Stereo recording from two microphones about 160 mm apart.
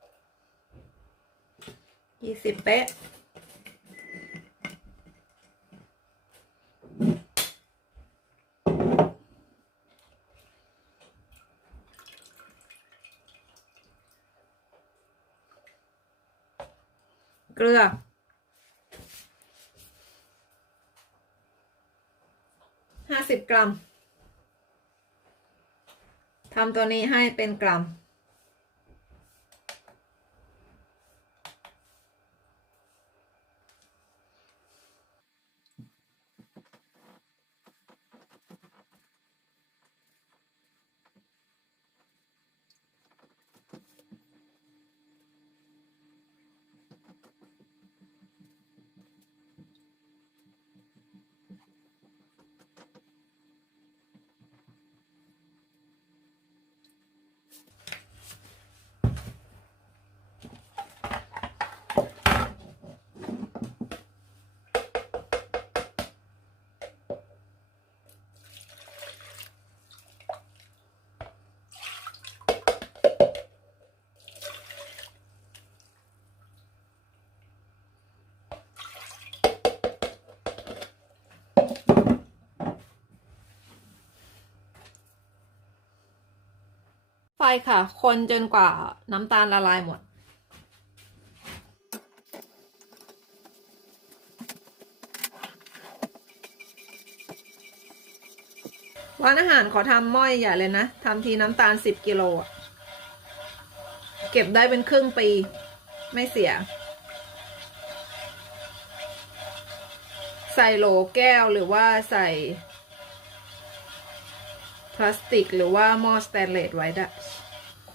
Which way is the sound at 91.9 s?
Centre (ahead or behind).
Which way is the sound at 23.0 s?
90° left.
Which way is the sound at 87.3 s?
35° right (ahead or behind).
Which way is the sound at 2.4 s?
90° left.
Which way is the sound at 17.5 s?
75° left (ahead or behind).